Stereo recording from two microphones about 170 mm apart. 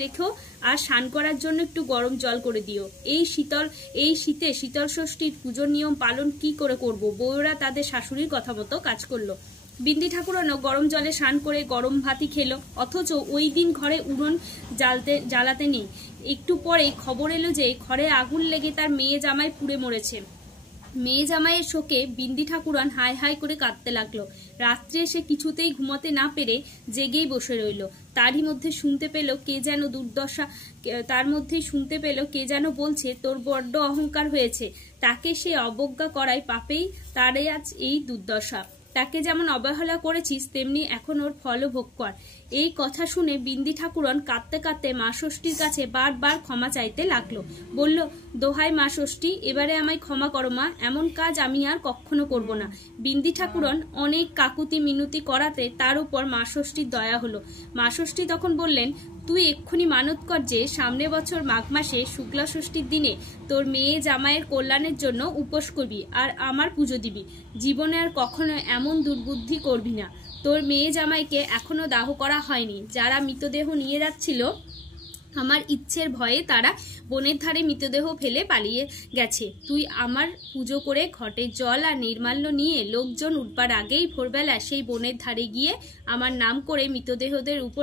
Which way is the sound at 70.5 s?
20° right (ahead or behind).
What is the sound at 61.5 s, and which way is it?
A woman's voice, 80° left.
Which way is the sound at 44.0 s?
20° right (ahead or behind).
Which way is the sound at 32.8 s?
20° right (ahead or behind).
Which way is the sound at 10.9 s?
70° left (ahead or behind).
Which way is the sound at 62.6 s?
20° right (ahead or behind).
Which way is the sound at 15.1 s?
15° right (ahead or behind).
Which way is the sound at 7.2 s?
20° right (ahead or behind).